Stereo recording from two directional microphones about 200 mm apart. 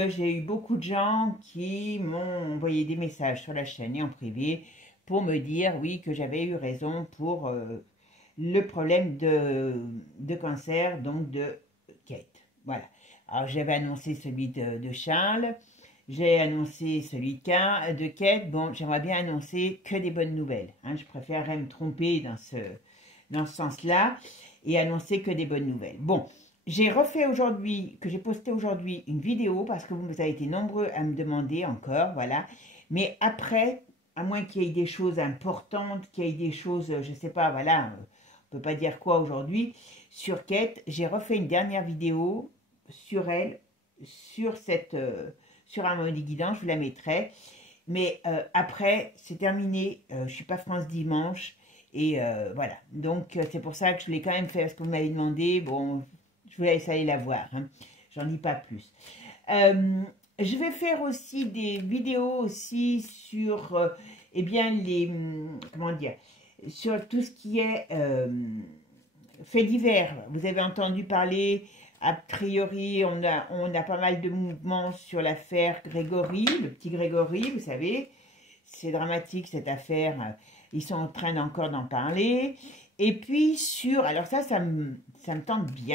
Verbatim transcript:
J'ai eu beaucoup de gens qui m'ont envoyé des messages sur la chaîne et en privé pour me dire, oui, que j'avais eu raison pour euh, le problème de, de cancer, donc de Kate. Voilà. Alors, j'avais annoncé celui de, de Charles, j'ai annoncé celui de, de Kate. Bon, j'aimerais bien annoncer que des bonnes nouvelles. Hein. Je préférerais me tromper dans ce, dans ce sens-là et annoncer que des bonnes nouvelles. Bon. J'ai refait aujourd'hui, que j'ai posté aujourd'hui une vidéo parce que vous avez été nombreux à me demander encore, voilà. Mais après, à moins qu'il y ait des choses importantes, qu'il y ait des choses, je ne sais pas, voilà, on ne peut pas dire quoi aujourd'hui, sur Kate, j'ai refait une dernière vidéo sur elle, sur cette, euh, sur Harmonie Guidance, je vous la mettrai. Mais euh, après, c'est terminé, euh, je ne suis pas France Dimanche, et euh, voilà. Donc, c'est pour ça que je l'ai quand même fait, parce que vous m'avez demandé, bon... Je vous laisse aller la voir, hein. J'en dis pas plus. Euh, je vais faire aussi des vidéos aussi sur, euh, eh bien, les, comment dire, sur tout ce qui est euh, faits divers. Vous avez entendu parler, a priori, on a, on a pas mal de mouvements sur l'affaire Grégory, le petit Grégory, vous savez. C'est dramatique cette affaire, ils sont en train encore d'en parler. Et puis sur, alors ça, ça me, ça me tente bien.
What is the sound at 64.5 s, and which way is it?
Speech, 35° left (ahead or behind).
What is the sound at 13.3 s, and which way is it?
Speech, 40° left (ahead or behind).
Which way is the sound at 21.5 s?
35° left (ahead or behind).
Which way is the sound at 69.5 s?
35° left (ahead or behind).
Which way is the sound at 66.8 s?
30° left (ahead or behind).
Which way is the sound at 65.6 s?
30° left (ahead or behind).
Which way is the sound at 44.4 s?
35° left (ahead or behind).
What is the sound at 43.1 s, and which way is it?
Speech, 35° left (ahead or behind).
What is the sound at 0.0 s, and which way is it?
Speech, 35° left (ahead or behind).